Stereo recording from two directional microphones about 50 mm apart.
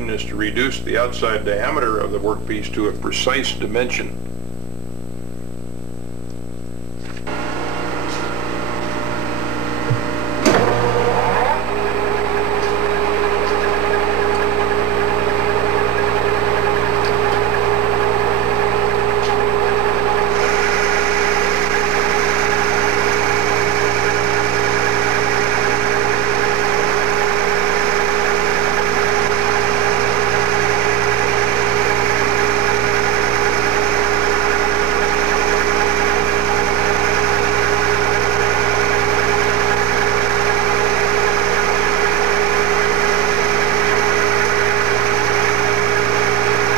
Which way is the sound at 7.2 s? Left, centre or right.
Left.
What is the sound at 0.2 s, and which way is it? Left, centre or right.
Speech, left.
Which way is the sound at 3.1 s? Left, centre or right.
Left.